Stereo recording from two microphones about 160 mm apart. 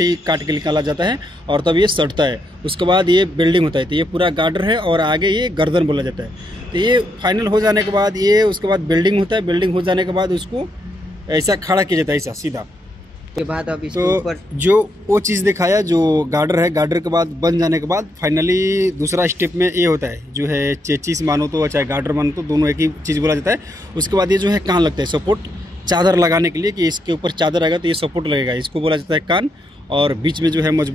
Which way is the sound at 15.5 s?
20° right (ahead or behind).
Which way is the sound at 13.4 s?
5° right (ahead or behind).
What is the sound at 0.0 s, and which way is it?
Speech, 25° right (ahead or behind).